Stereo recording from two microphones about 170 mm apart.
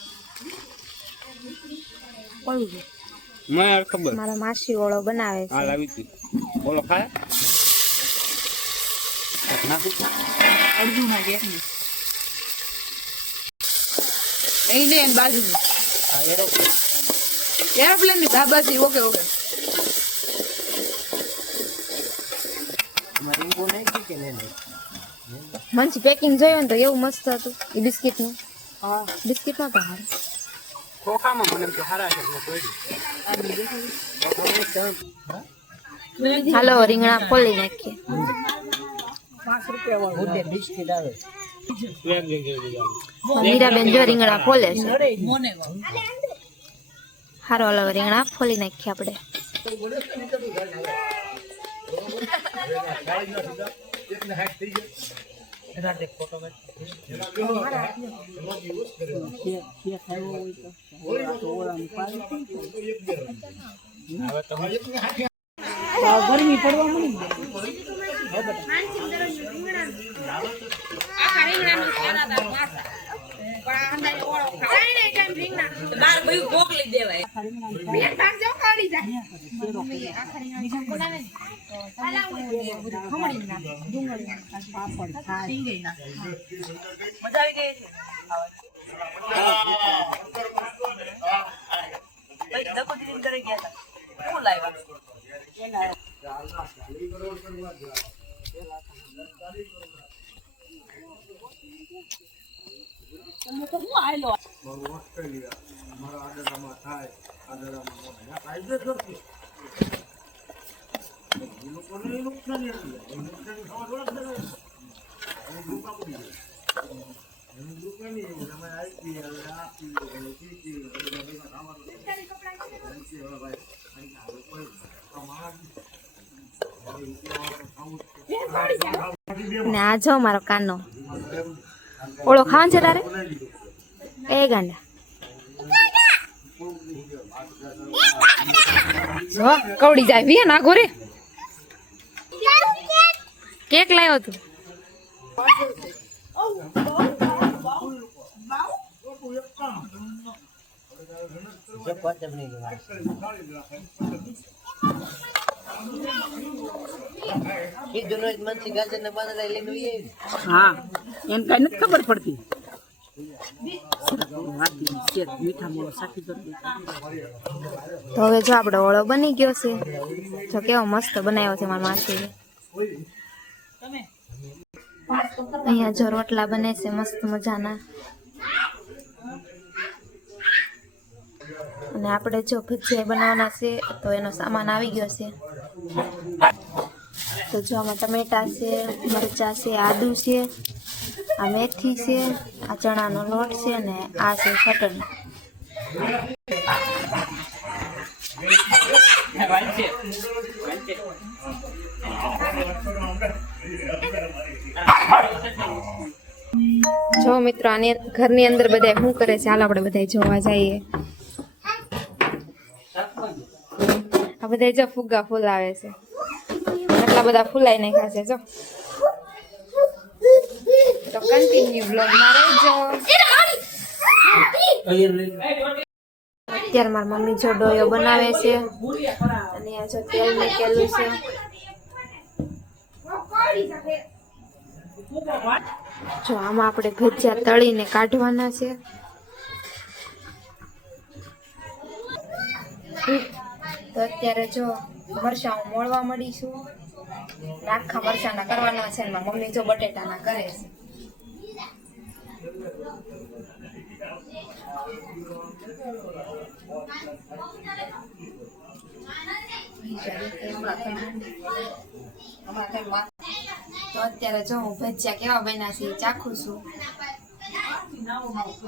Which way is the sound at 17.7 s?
55° left (ahead or behind).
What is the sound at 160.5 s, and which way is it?
Speech, 25° left (ahead or behind).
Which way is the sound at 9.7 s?
50° left (ahead or behind).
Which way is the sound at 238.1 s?
10° right (ahead or behind).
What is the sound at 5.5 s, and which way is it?
Speech, 50° left (ahead or behind).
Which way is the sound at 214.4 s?
10° left (ahead or behind).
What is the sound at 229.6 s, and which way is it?
Speech, 5° left (ahead or behind).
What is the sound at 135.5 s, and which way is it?
Children playing, 75° right (ahead or behind).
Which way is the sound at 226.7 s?
10° left (ahead or behind).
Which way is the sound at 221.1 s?
15° right (ahead or behind).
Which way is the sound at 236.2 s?
5° left (ahead or behind).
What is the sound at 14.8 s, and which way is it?
Speech, 60° left (ahead or behind).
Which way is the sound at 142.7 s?
45° right (ahead or behind).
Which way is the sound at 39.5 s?
60° right (ahead or behind).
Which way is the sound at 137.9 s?
90° right.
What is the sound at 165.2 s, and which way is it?
Speech, 25° left (ahead or behind).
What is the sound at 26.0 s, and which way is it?
A child's voice, 20° left (ahead or behind).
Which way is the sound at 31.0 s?
10° left (ahead or behind).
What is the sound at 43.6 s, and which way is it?
A child's voice, 10° left (ahead or behind).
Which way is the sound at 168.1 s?
20° left (ahead or behind).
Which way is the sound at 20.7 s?
10° right (ahead or behind).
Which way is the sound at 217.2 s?
Centre (ahead or behind).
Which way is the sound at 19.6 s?
5° right (ahead or behind).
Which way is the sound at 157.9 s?
Centre (ahead or behind).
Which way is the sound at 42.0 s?
45° right (ahead or behind).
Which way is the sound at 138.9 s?
Centre (ahead or behind).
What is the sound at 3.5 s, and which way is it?
Speech, 45° left (ahead or behind).